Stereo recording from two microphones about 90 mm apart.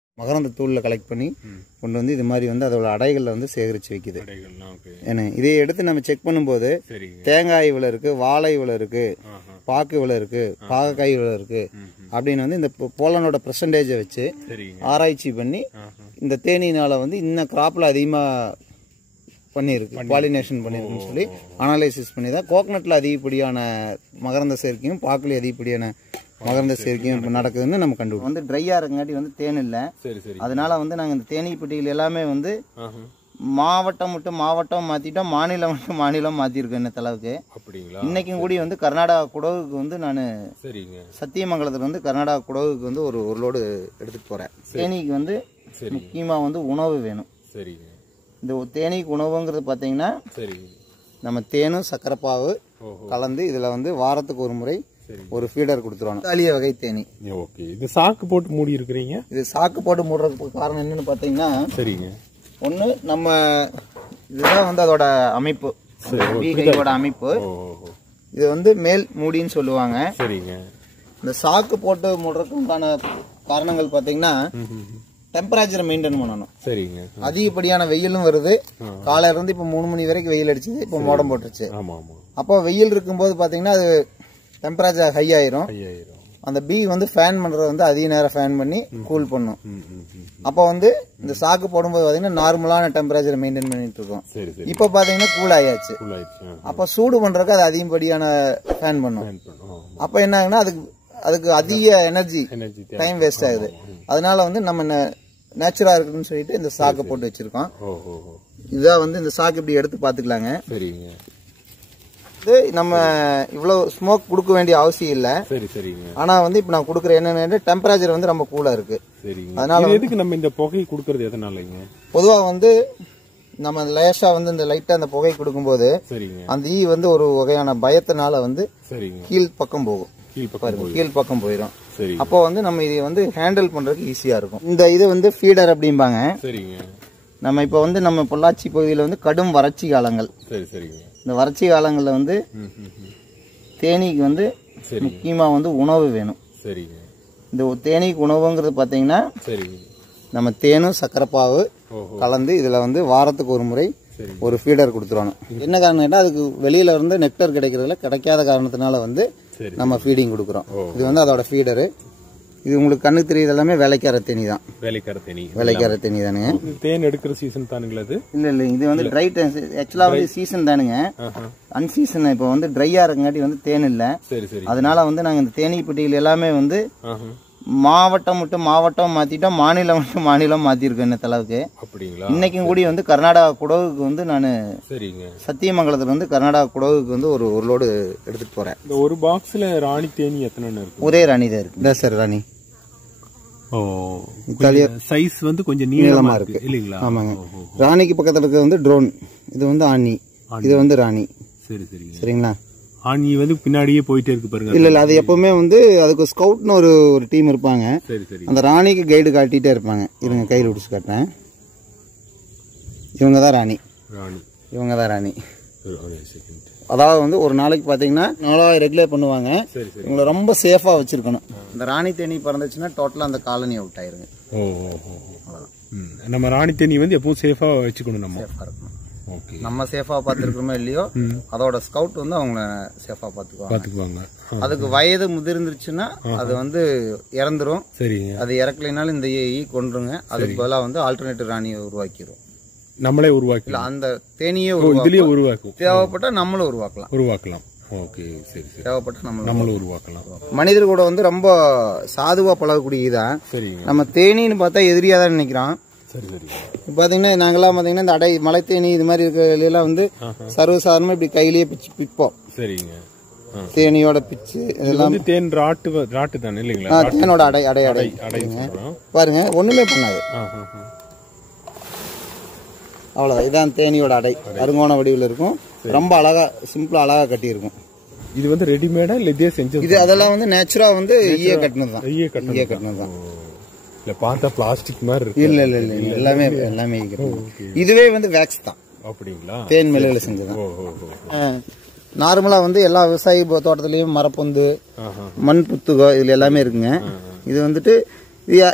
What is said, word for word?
மகரந்த தூளில் கலெக்ட் பண்ணி கொண்டு வந்து இது மாதிரி வந்து அதோட அடைகளில் வந்து சேகரித்து வைக்குது. ஏன்னா இதை எடுத்து நம்ம செக் பண்ணும்போது தேங்காய் இவ்வளோ இருக்குது, வாழை இவ்வளோ இருக்குது, பாக்கு இவ்வளோ இருக்குது, பாகக்காய் இவ்வளோ இருக்குது அப்படின்னு வந்து இந்த போலனோட பெர்சன்டேஜை வச்சு ஆராய்ச்சி பண்ணி இந்த தேனீனால் வந்து இன்னும் கிராப்பில் அதிகமாக பண்ணியிருக்கு, பாலினேஷன் பண்ணியிருக்குன்னு சொல்லி அனாலிசிஸ் பண்ணி தான் கோகனட்டில் அதிகப்படியான மகரந்த சேர்க்கையும் பாக்குலேயும் அதிகப்படியான மகரந்த சேர்க்கையும் இப்போ நடக்குதுன்னு நம்ம கண்டுபிடிச்சோம். வந்து ட்ரையாக இருக்கங்காட்டி வந்து தேன் இல்லை, அதனால வந்து நாங்கள் இந்த தேனீ பெட்டிகள் எல்லாமே வந்து மாவட்டம் மட்டும் மாவட்டம் மாற்றிட்டோம், மாநிலம் மட்டும் மாநிலம் மாற்றிருக்கேன் இந்த அளவுக்கு. இன்னைக்கும் கூடி வந்து கர்நாடகா குடவுக்கு வந்து நான் சத்தியமங்கலத்தில் வந்து கர்நாடகா குடவுக்கு வந்து ஒரு ஒரு லோடு எடுத்துகிட்டு போகிறேன். தேனீக்கு வந்து முக்கியமாக வந்து உணவு வேணும். சரிங்க. இந்த தேனீக்கு உணவுங்கிறது பார்த்தீங்கன்னா நம்ம தேனும் சக்கரைப்பாவு கலந்து இதில் வந்து வாரத்துக்கு ஒரு முறை ஒரு ஃபீடர் கொடுத்துருவாங்க. தாலிய வகை தேனி. ஓகே. இது சாக்கு போட்டு மூடி இருக்கிறீங்க. இது சாக்கு போட்டு மூடுறதுக்கு காரணம் என்னன்னு பார்த்தீங்கன்னா சரிங்க, ஒன்று நம்ம இதுதான் வந்து அதோட அமைப்பு, பீகையோட அமைப்பு. இது வந்து மேல் மூடின்னு சொல்லுவாங்க. சரிங்க. இந்த சாக்கு போட்டு மூடுறதுக்கான காரணங்கள் பார்த்தீங்கன்னா டெம்பரேச்சரை மெயின்டைன் பண்ணணும். சரிங்க. அதிகப்படியான வெயிலும் வருது, காலையில இருந்து இப்போ மூணு மணி வரைக்கும் வெயில் அடிச்சது, இப்போ மோடம் போட்டுருச்சு. அப்போ வெயில் இருக்கும்போது பார்த்தீங்கன்னா அது டெம்பரேச்சர் ஹை ஆயிரும். அந்த பீ வந்து ஃபேன் பண்றது வந்து அதிக நேரம் ஃபேன் பண்ணி கூல் பண்ணும். அப்போ வந்து இந்த சாக்கு போடும்போது பாத்தீங்கன்னா நார்மலான டெம்பரேச்சரை மெயின்டைன் பண்ணிட்டு இருக்கோம். இப்போ பாத்தீங்கன்னா கூல் ஆயாச்சு. அப்போ சூடு பண்றதுக்கு அது அதிகப்படியான ஃபேன் பண்ணும். அப்போ என்ன ஆகுன்னா அதுக்கு அதுக்கு அதிக எனர்ஜி டைம் வேஸ்ட் ஆகுது. அதனால வந்து நம்ம நேச்சுரா இருக்குன்னு சொல்லிட்டு இந்த சாக்கை போட்டு வச்சிருக்கோம். இதான் வந்து இந்த சாக்கு இப்படி எடுத்து பாத்துக்கலாங்க. இது நம்ம இவ்வளவு ஸ்மோக் கொடுக்க வேண்டிய அவசியம் இல்ல. சரி சரிங்க. ஆனா வந்து இப்ப நான் கொடுக்குற என்னன்னு டெம்பரேச்சர் வந்து ரொம்ப கூலா இருக்கு. அதனால எதுக்கு நம்ம இந்த புகை கொடுக்கறது எதனாலங்க? பொதுவா வந்து நம்ம லேசா வந்து இந்த லைட்டா அந்த புகை கொடுக்கும்போது அந்த ஈ வந்து ஒரு வகையான பயத்தினால வந்து கீழ் பக்கம் போகும், கீழ் பக்கம் போயிடும். அப்போ வந்து நம்ம இதை வந்து ஹேண்டில் பண்றதுக்கு ஈஸியா இருக்கும். இந்த இது வந்து ஃபீடர் அப்படிம்பாங்க. சரிங்க. நம்ம இப்ப வந்து நம்ம பொள்ளாச்சி பகுதியில வந்து கடும் வறட்சி காலங்கள். சரி சரிங்க. இந்த வறட்சி காலங்கள்ல வந்து தேனீக்கு வந்து முக்கியமா வந்து உணவு வேணும். சரிங்க. இந்த தேனீக்கு உணவுங்கிறது பாத்தீங்கன்னா நம்ம தேனும் சக்கரைப்பாவு கலந்து இதுல வந்து வாரத்துக்கு ஒரு முறை ஒரு ஃபீடர் கொடுத்துருவாங்க. என்ன காரணம் கேட்டா அதுக்கு வெளியில இருந்து நெக்டர் கிடைக்கிறதுல கிடைக்காத காரணத்தினால வந்து நம்ம ஃபீடிங் கொடுக்குறோம். இது வந்து அதோட ஃபீடரு. இது உங்களுக்கு கண்ணுக்கு தெரியுது எல்லாமே வேலைக்கார தேனி தான். வேலைக்கார தேனி வேலைக்கார தேனி தானுங்க. தேன் எடுக்கிற சீசன் தானுங்களா இது? இல்ல இல்ல, இது வந்து ட்ரை ஆக்சுவலா வந்து சீசன் தானுங்க. அன்சீசன் இப்போ வந்து ட்ரையா இருக்கங்காட்டி வந்து தேன் இல்ல. சரி சரி. அதனால வந்து நாங்க இந்த தேனீ பெட்டிகள் எல்லாமே வந்து மாவட்டம் மட்டும் மாவட்டம் மாத்திட்டோம், மாநிலம் மட்டும் மாநிலம் மாத்திருக்கோம் இந்த அளவுக்கு. இன்னைக்கும் கூடி வந்து கர்நாடகா குடவுக்கு வந்து நான் சத்தியமங்கலத்துல வந்து கர்நாடகா குடவுக்கு வந்து ஒரு ஒரு லோடு எடுத்துட்டு போறேன். இந்த ஒரு பாக்ஸ்ல ராணி தேனி எத்தனை இருக்கு? ஒரே ராணி தான் இருக்கு. இந்த சார் ராணி. ஓ, சைஸ் வந்து கொஞ்சம் நீளமா இருக்கு இல்லீங்களா? ஆமாங்க. ராணிக்கு பக்கத்துல இருக்கிறது வந்து ட்ரோன், இது வந்து ஆணி, இது வந்து ராணி. சரி சரி. சரிங்களா? ஆணி வந்து பின்னாடியே போயிட்டே இருக்கு பாருங்க. இல்ல இல்ல, அது எப்பவுமே வந்து அதுக்கு ஸ்கவுட்னு ஒரு ஒரு டீம் இருப்பாங்க. சரி சரி. அந்த ராணிக்கு கைடு காட்டிட்டே இருப்பாங்க. இவங்க கையில் பிடிச்சு காட்டுறேன். இவங்க தான் ராணி. ராணி இவங்க தான் ராணி. அதாவது வந்து ஒரு நாளைக்கு பாத்தீங்கன்னா நாலாயிரம் ரெகுலேட் பண்ணுவாங்க. இவங்களை ரொம்ப சேஃபா வச்சிருக்கணும். இந்த ராணி தேனி பறந்துச்சுன்னா டோட்டலா அந்த காலனி அவுட் ஆயிருங்க. நம்ம ராணி தேனி வந்து எப்பவும் சேஃபா வச்சுக்கணும். நம்ம சேஃபா இருக்கணும். நம்ம சேஃபா பாத்துருக்கோமோ இல்லையோ அதோட ஸ்கவுட் வந்து அவங்க சேஃபா பாத்துக்குவாங்க. அதுக்கு வயது முதிர்ந்துருச்சுன்னா அது வந்து இறந்துரும். அது இறக்கலைனாலும் இந்த ஈ கொன்றுங்க. அதுக்கு பதிலாக வந்து ஆல்டர்னேட்டிவ் ராணியை உருவாக்கிடும். நம்மளே உருவாக்கலாம். அந்த தேனியே உருவாக்கும். தேவைப்பட்டா நம்மளும் உருவாக்கலாம் உருவாக்கலாம் ஓகே சரி சரி. தேவைப்பட்டா நம்ம நம்மளும் உருவாக்கலாம். மனிதர் கூட வந்து ரொம்ப சாதுவா பழகக்கூடியதான். நம்ம தேனின்னு பார்த்தா எதிரியா தான் நினைக்கிறான். சரி சரி. பாத்தீங்கன்னா நாங்கெல்லாம் பாத்தீங்கன்னா இந்த அடை மலை தேனி இது மாதிரி இருக்கிற வந்து சர்வசாதாரணமா இப்படி கையிலேயே பிச்சு பிப்போம். சரிங்க. தேனியோட பிச்சு இதெல்லாம் தேன் ராட்டு ராட்டு தானே இல்லைங்களா? தேனோட அடை அடை அடை அடைங்க பாருங்க, ஒண்ணுமே பண்ணாது. அவ்வளவுதான். இதான் தேனியோட அடை. அருங்கோண வடிவில் இருக்கும். ரொம்ப அழகா சிம்பிளா அழகா கட்டி இருக்கும். இது வந்து ரெடிமேடா இல்ல இதே செஞ்சு? இது அதெல்லாம் வந்து நேச்சுரா வந்து ஈய கட்டினதுதான். ஈய கட்டினதுதான். இல்ல பார்த்தா பிளாஸ்டிக் மாதிரி இருக்கு. இல்ல இல்ல இல்ல, எல்லாமே எல்லாமே இதுவே வந்து வேக்ஸ் தான். அப்படிங்களா? தேன் மேல செஞ்சதான். நார்மலா வந்து எல்லா விவசாய தோட்டத்திலயும் மரப்பொந்து, மண் புத்துகோ இதுல எல்லாமே இருக்குங்க. இது வந்துட்டு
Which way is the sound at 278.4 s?
40° left (ahead or behind).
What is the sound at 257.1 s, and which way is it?
A man's voice, 90° left.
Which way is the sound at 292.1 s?
55° left (ahead or behind).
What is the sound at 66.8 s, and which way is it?
Speech, centre (ahead or behind).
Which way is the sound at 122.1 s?
90° left.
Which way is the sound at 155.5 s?
80° left.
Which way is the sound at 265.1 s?
10° left (ahead or behind).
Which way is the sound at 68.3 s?
50° left (ahead or behind).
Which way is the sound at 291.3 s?
90° left.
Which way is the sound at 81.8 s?
30° left (ahead or behind).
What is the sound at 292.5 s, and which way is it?
Speech, 35° left (ahead or behind).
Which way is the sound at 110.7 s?
45° left (ahead or behind).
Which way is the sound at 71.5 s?
75° left (ahead or behind).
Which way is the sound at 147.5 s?
5° right (ahead or behind).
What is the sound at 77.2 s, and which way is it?
Speech, 65° left (ahead or behind).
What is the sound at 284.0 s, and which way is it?
Speech, 35° left (ahead or behind).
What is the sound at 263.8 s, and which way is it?
Speech, 90° left.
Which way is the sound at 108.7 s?
45° left (ahead or behind).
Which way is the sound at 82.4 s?
45° left (ahead or behind).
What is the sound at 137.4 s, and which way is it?
A man's voice, 5° left (ahead or behind).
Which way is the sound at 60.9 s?
70° left (ahead or behind).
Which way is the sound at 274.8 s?
90° left.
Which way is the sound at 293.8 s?
65° left (ahead or behind).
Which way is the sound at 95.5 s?
40° left (ahead or behind).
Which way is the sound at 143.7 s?
5° right (ahead or behind).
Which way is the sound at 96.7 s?
40° left (ahead or behind).